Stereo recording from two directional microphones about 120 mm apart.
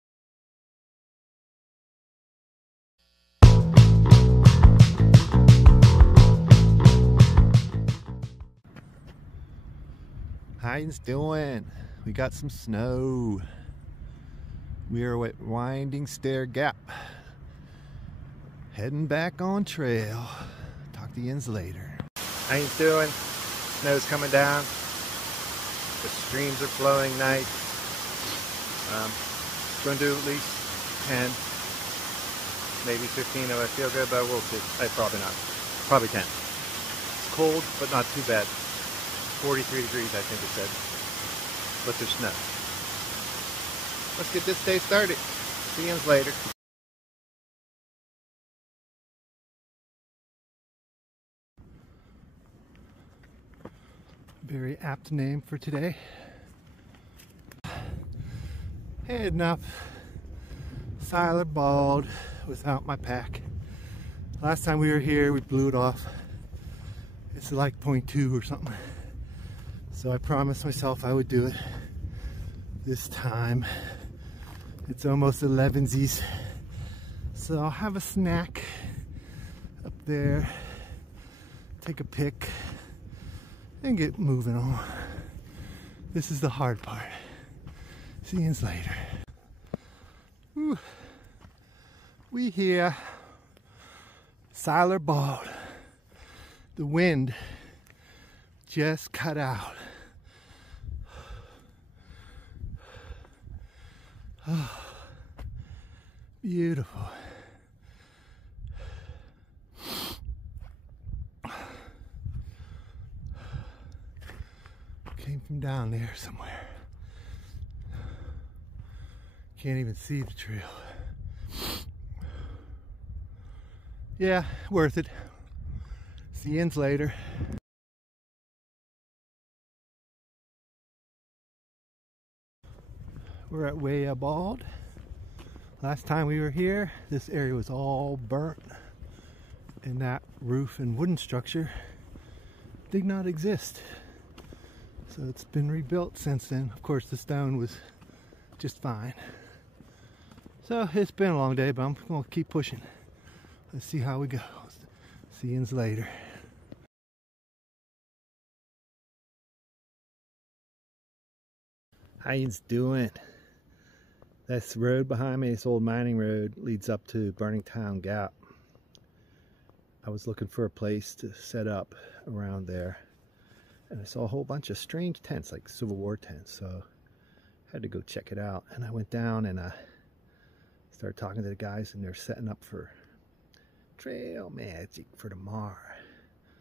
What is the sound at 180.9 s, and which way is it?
Speech, 20° right (ahead or behind).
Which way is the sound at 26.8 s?
5° right (ahead or behind).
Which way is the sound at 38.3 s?
Centre (ahead or behind).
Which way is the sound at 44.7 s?
5° right (ahead or behind).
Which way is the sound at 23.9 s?
5° right (ahead or behind).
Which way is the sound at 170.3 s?
25° right (ahead or behind).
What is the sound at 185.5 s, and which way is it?
Whispering, 25° right (ahead or behind).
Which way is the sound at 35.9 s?
10° right (ahead or behind).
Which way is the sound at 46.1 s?
Centre (ahead or behind).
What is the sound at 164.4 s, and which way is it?
Speech, 25° right (ahead or behind).